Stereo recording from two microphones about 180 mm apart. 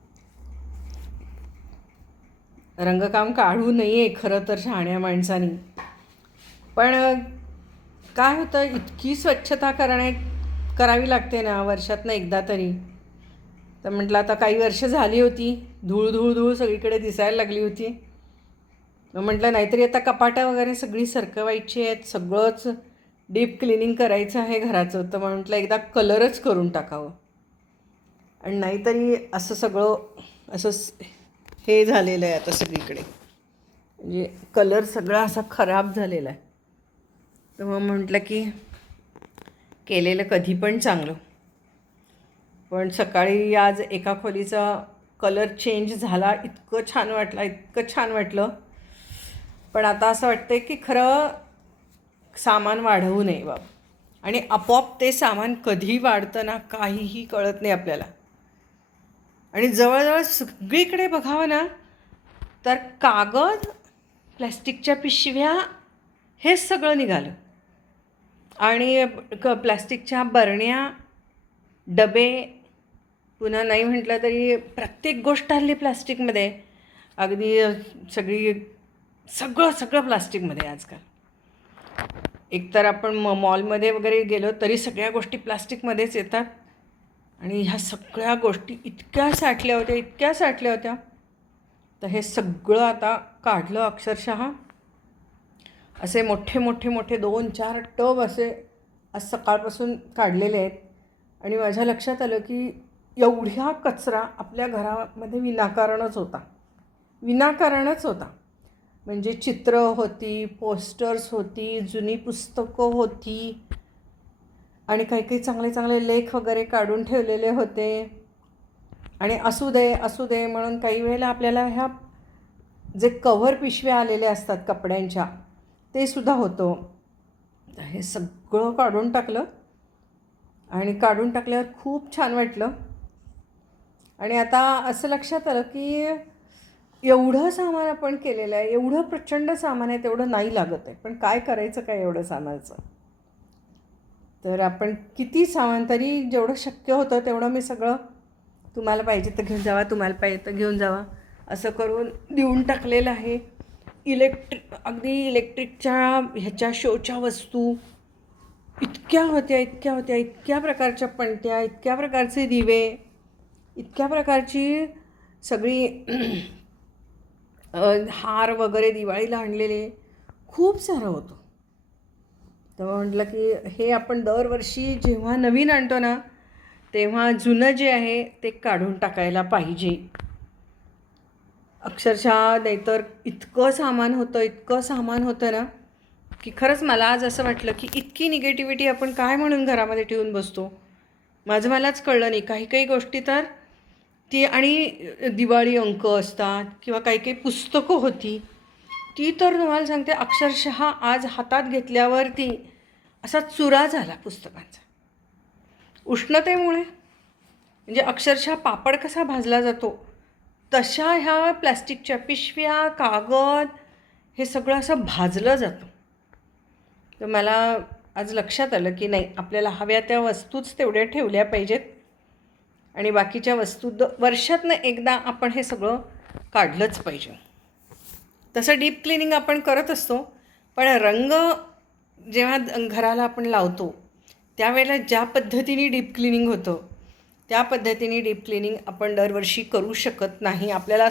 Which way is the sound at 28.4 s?
15° right (ahead or behind).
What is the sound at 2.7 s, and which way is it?
A woman's voice, 15° right (ahead or behind).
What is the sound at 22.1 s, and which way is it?
Speech, 15° right (ahead or behind).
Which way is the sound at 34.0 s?
25° right (ahead or behind).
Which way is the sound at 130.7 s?
20° right (ahead or behind).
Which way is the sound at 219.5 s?
20° right (ahead or behind).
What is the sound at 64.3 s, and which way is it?
A woman's voice, 10° right (ahead or behind).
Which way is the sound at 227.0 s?
35° left (ahead or behind).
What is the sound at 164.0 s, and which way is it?
A woman's voice, 15° right (ahead or behind).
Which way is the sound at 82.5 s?
15° right (ahead or behind).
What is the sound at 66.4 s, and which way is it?
Speech, 15° right (ahead or behind).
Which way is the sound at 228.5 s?
10° right (ahead or behind).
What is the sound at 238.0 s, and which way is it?
A woman's voice, 15° right (ahead or behind).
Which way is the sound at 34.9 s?
10° right (ahead or behind).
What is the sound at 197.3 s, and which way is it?
A woman's voice, 15° right (ahead or behind).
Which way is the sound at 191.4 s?
15° right (ahead or behind).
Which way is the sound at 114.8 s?
20° right (ahead or behind).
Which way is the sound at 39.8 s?
5° right (ahead or behind).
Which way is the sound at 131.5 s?
20° right (ahead or behind).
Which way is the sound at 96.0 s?
15° right (ahead or behind).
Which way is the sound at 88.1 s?
15° right (ahead or behind).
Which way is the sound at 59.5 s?
10° right (ahead or behind).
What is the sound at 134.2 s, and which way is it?
A woman's voice, 20° right (ahead or behind).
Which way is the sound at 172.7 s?
25° right (ahead or behind).